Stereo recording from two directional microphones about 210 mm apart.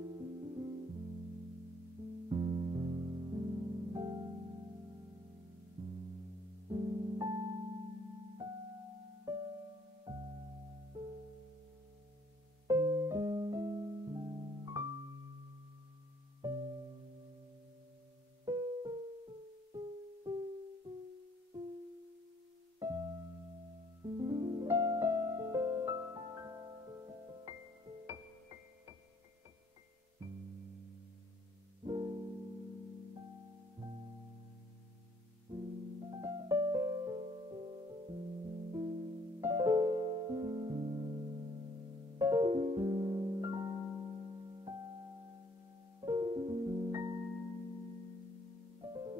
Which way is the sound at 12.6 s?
15° right (ahead or behind).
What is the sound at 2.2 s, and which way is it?
Music, 20° right (ahead or behind).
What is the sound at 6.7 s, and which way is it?
Music, 20° right (ahead or behind).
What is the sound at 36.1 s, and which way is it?
Music, 20° right (ahead or behind).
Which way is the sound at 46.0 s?
15° right (ahead or behind).